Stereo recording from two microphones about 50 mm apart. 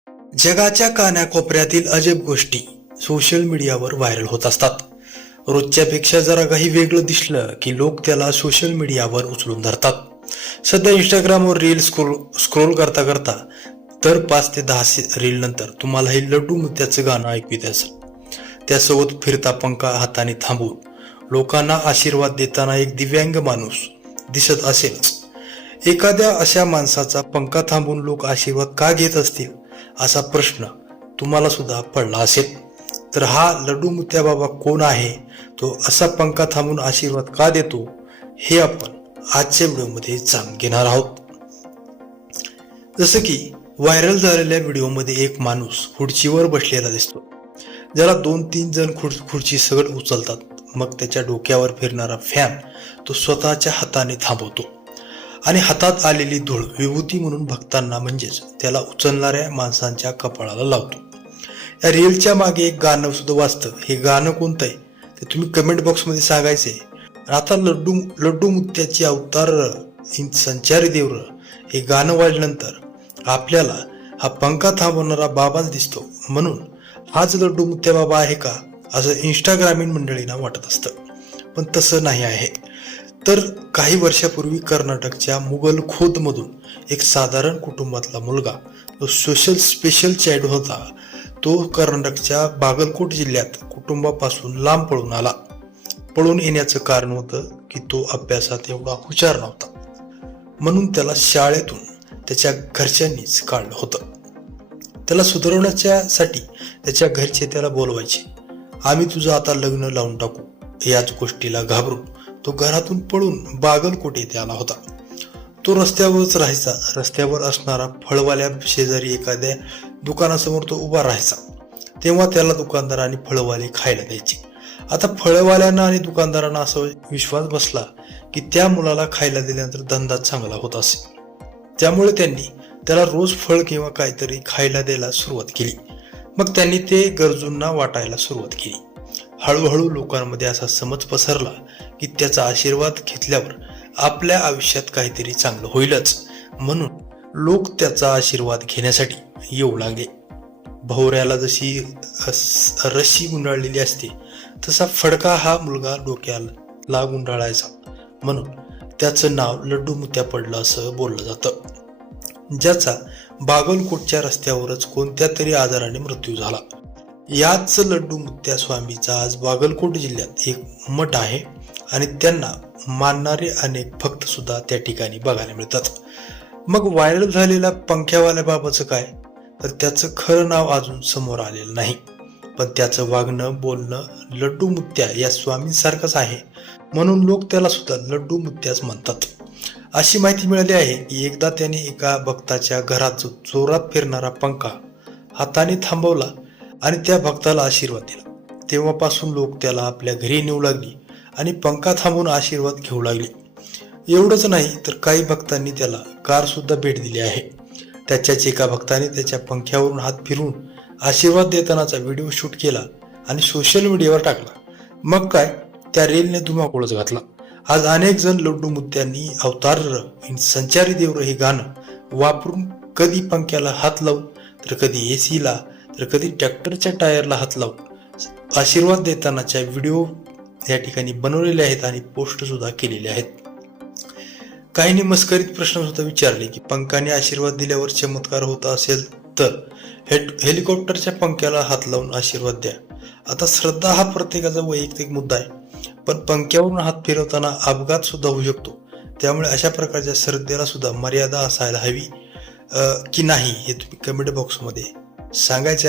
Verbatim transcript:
जगाच्या कानाकोपऱ्यातील अजब गोष्टी सोशल मीडियावर व्हायरल होत असतात. रोजच्यापेक्षा जरा काही वेगळं दिसलं की लोक त्याला सोशल मीडियावर उचलून धरतात. सध्या इंस्टाग्रामवर रील स्क्रोल स्क्रोल करता करता तर पाच ते दहा रील नंतर तुम्हाला हे लड्डू मुत्याचं गाणं ऐकू येत असेल. त्यासोबत फिरता पंखा हाताने थांबवून लोकांना आशीर्वाद देताना एक दिव्यांग माणूस दिसत असेलच. एखाद्या अशा माणसाचा पंखा थांबवून लोक आशीर्वाद का घेत असतील असा प्रश्न तुम्हाला सुद्धा पडला असेल. तर हा लड्डू मुत्या बाबा कोण आहे, तो असा पंखा थांबून आशीर्वाद का देतो, हे आपण आजच्या व्हिडिओमध्ये जाणून घेणार आहोत. जसं की व्हायरल झालेल्या व्हिडिओमध्ये एक माणूस खुर्चीवर बसलेला दिसतो, ज्याला दोन तीन जण खुर् खुर्ची सगळ उचलतात. मग त्याच्या डोक्यावर फिरणारा फॅन तो स्वतःच्या हाताने थांबवतो आणि हातात आलेली धूळ विभूती म्हणून भक्तांना म्हणजेच त्याला उचलणाऱ्या माणसांच्या कपाळाला लावतो. या रीलच्या मागे एक गाणं सुद्धा वाजतं. हे गाणं कोणतं आहे ते तुम्ही कमेंट बॉक्समध्ये सांगायचे. आता लड्डू लड्डू मुत्याची अवतार संचारी देवर हे गाणं वाजल्यानंतर आपल्याला हा पंखा थांबवणारा बाबाच दिसतो, म्हणून हाच लड्डू मुत्या बाबा आहे का असं इंस्टाग्रामीण मंडळींना वाटत असतं. पण तसं नाही आहे. तर काही वर्षापूर्वी कर्नाटकच्या मुगलखोद मधून एक साधारण कुटुंबातला मुलगा तो सोशल स्पेशल चाइल्ड होता. तो कर्नाटकच्या बागलकोट जिल्ह्यात कुटुंबापासून लांब पळून आला. पळून येण्याचं कारण होतं की तो अभ्यासात एवढा हुशार नव्हता, म्हणून त्याला शाळेतून त्याच्या घरच्यांनीच काढलं होतं. त्याला सुधारवण्यासाठी त्याच्या घरचे त्याला बोलवायचे. आम्ही तुझं आता लग्न लावून टाकू. याच गोष्टीला घाबरून तो घरातून पळून बागलकोट येथे आला होता. तो रस्त्यावरच राहायचा. रस्त्यावर असणारा फळवाल्या शेजारी एखाद्या दुकानासमोर तो उभा राहायचा. तेव्हा त्याला दुकानदार आणि फळवाले खायला द्यायचे. आता फळवाल्यांना आणि दुकानदारांना असा विश्वास बसला की त्या मुलाला खायला दिल्यानंतर धंदा चांगला होत असे. त्यामुळे त्यांनी त्याला रोज फळ किंवा काहीतरी खायला द्यायला सुरुवात केली. मग त्यांनी ते गरजूंना वाटायला सुरुवात केली. हळूहळू लोकांमध्ये असा समज पसरला की त्याचा आशीर्वाद घेतल्यावर आपल्या आयुष्यात काहीतरी चांगलं होईलच, म्हणून लोक त्याचा आशीर्वाद घेण्यासाठी येऊ लागले. भोवऱ्याला जशी रस्सी गुंडाळलेली असते तसा फडका हा मुलगा डोक्याला गुंडाळायचा, म्हणून त्याचं नाव लड्डू मुत्या पडलं असं बोललं जातं. ज्याचा बागलकोटच्या रस्त्यावरच कोणत्या तरी आजाराने मृत्यू झाला. याच लड्डू मुत्या स्वामीचा आज बागलकोट जिल्ह्यात एक मठ आहे आणि त्यांना मानणारे अनेक भक्त सुद्धा त्या ठिकाणी बघायला मिळतात. मग व्हायरल झालेल्या पंख्यावाल्या बाबाचं काय, तर त्याचं खरं नाव अजून समोर आलेलं नाही. पण त्याचं वागणं बोलणं लड्डू मुत्या या स्वामींसारखंच आहे, म्हणून लोक त्याला सुद्धा लड्डू मुत्याच म्हणतात. अशी माहिती मिळाली आहे की एकदा त्याने एका भक्ताच्या घरात जोरात फिरणारा पंखा हाताने थांबवला आणि त्या भक्ताला आशीर्वाद दिला. तेव्हापासून लोक त्याला आपल्या घरी नेऊ लागली आणि पंखा थांबवून आशीर्वाद घेऊ लागले. एवढंच नाही तर काही भक्तांनी त्याला कार सुद्धा भेट दिली आहे. त्याच्याच एका भक्ताने त्याच्या पंख्यावरून हात फिरवून आशीर्वाद देतानाचा व्हिडिओ शूट केला आणि सोशल मीडियावर टाकला. मग काय, त्या रीलने धुमाकूळच घातला. आज अनेक जण लड्डू मुत्यांनी अवतार संचारी देवर हे गाणं वापरून कधी पंख्याला हात लावून, तर कधी एसीला, तर कधी ट्रॅक्टरच्या टायरला हात लावून आशीर्वाद देतानाच्या व्हिडिओ या ठिकाणी बनवलेले आहेत आणि पोस्ट सुद्धा केलेले आहेत. काहींनी मस्करीत प्रश्न सुद्धा विचारले की पंखाने आशीर्वाद दिल्यावर चमत्कार होत असेल तर हेलिकॉप्टरच्या पंख्याला हात लावून आशीर्वाद द्या. आता श्रद्धा हा प्रत्येकाचा वैयक्तिक मुद्दा आहे, पण पंख्यावरून हात फिरवताना अपघात सुद्धा होऊ शकतो. त्यामुळे अशा प्रकारच्या श्रद्धेला सुद्धा मर्यादा असायला हवी की नाही हे तुम्ही कमेंट बॉक्समध्ये सांगायचे.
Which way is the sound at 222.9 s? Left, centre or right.
Right.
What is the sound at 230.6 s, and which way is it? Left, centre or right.
A man's voice, right.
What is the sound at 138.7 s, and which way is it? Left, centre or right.
Music, right.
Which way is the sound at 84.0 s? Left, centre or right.
Right.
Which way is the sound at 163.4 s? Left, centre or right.
Right.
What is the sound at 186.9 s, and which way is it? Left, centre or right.
A man's voice, centre.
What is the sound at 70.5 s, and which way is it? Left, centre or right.
A man's voice, right.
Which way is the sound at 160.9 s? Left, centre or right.
Right.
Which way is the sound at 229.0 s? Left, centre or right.
Right.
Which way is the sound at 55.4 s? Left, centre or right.
Right.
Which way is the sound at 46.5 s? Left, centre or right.
Right.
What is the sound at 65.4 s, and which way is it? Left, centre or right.
A man's voice, right.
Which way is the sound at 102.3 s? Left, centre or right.
Right.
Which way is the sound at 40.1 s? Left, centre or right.
Right.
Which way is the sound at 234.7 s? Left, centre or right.
Right.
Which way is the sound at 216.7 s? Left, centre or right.
Right.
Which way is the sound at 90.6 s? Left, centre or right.
Right.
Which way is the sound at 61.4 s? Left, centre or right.
Right.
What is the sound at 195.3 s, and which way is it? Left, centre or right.
A man's voice, right.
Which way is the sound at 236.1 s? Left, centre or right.
Right.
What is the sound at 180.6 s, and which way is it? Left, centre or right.
A man's voice, right.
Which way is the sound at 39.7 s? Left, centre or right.
Right.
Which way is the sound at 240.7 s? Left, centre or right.
Right.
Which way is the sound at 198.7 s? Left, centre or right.
Right.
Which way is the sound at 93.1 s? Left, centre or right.
Right.